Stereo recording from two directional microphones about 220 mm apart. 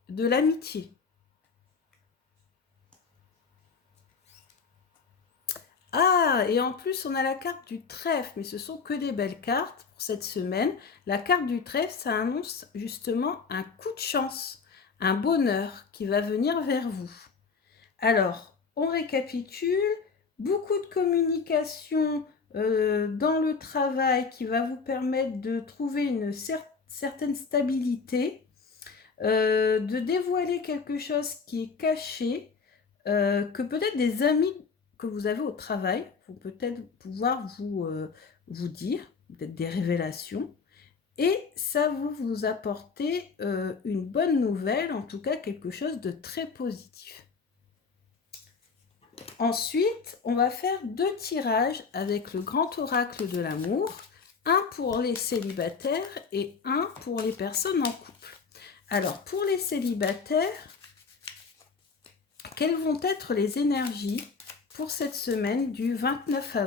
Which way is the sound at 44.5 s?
45° left (ahead or behind).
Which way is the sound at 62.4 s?
45° left (ahead or behind).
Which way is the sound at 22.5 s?
45° left (ahead or behind).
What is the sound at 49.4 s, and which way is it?
A woman's voice, 45° left (ahead or behind).